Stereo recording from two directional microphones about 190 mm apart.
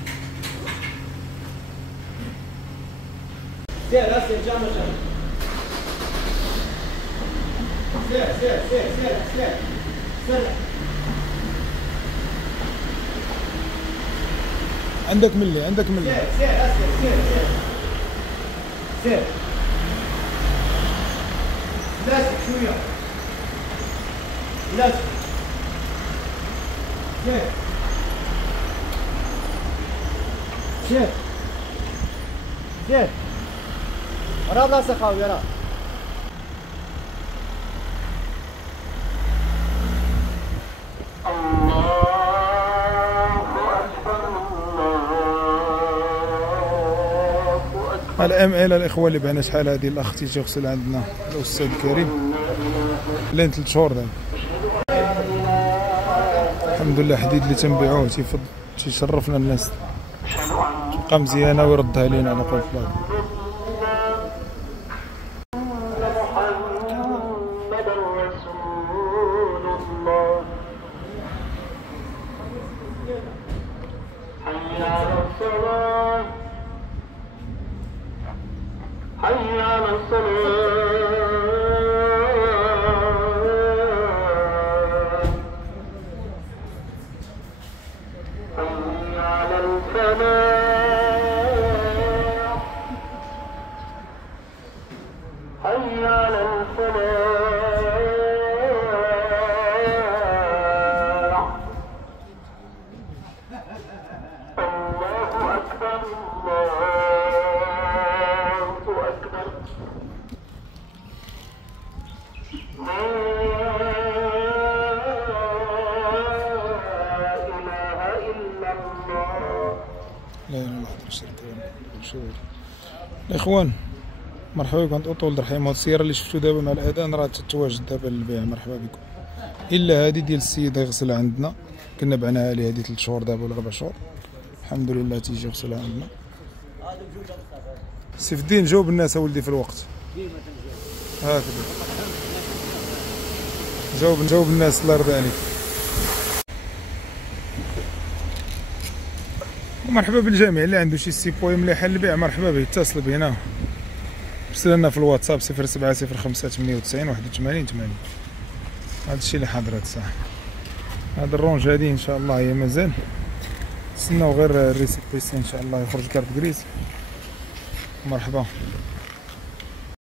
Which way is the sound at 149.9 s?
10° left (ahead or behind).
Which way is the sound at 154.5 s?
Centre (ahead or behind).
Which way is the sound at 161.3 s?
15° right (ahead or behind).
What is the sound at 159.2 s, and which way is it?
Speech, centre (ahead or behind).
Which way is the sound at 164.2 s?
25° right (ahead or behind).